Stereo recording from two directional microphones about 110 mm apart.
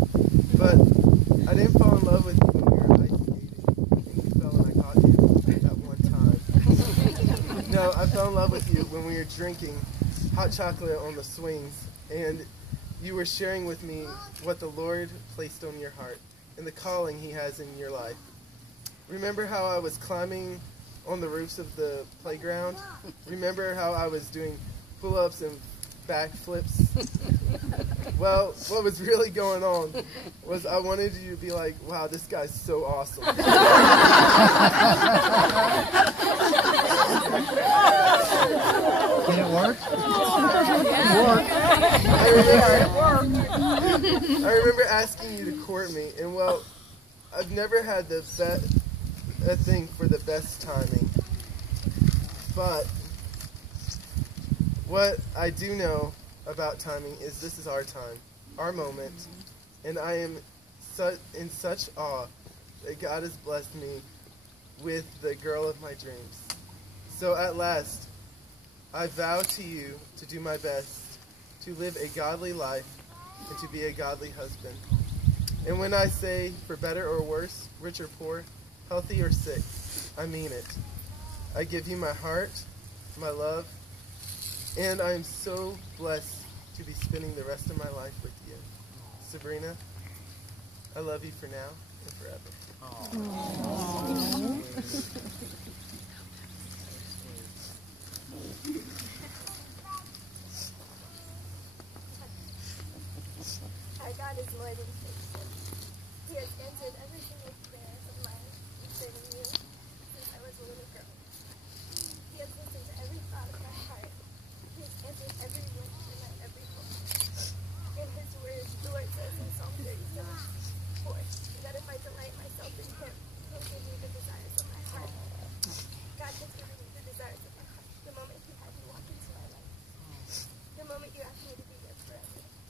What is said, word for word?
But I didn't fall in love with you when we were ice skating. I think you fell when I caught you that one time. No, I fell in love with you when we were drinking hot chocolate on the swings, and you were sharing with me what the Lord placed on your heart and the calling He has in your life. Remember how I was climbing on the roofs of the playground? Remember how I was doing pull-ups and backflips? Well, what was really going on was I wanted you to be like, wow, this guy's so awesome. Did it work? Yeah. It worked. I remember, I remember asking you to court me, and well, I've never had the best a thing for the best timing. But what I do know about timing is this is our time, our moment, and I am su in such awe that God has blessed me with the girl of my dreams. So at last, I vow to you to do my best, to live a godly life, and to be a godly husband. And when I say for better or worse, rich or poor, healthy or sick, I mean it. I give you my heart, my love, and I am so blessed to be spending the rest of my life with you. Sabrina, I love you for now and forever. Aww. Our God is more than faithful. He has answered every single prayer of mine concerning you since I was a little girl. He has listened to every thought of my heart. He has answered every wish and my every hope. In His word, the Lord says in Psalm thirty-seven, four, that if I delight myself in Him, He'll give me the desires of my heart. God has given me the desires of my heart the moment He had me walk into my life. The moment you asked me to be there forever.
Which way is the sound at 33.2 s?
5° right (ahead or behind).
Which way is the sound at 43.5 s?
Centre (ahead or behind).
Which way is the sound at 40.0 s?
5° right (ahead or behind).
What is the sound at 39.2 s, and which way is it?
Chatter, 10° right (ahead or behind).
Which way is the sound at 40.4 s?
15° right (ahead or behind).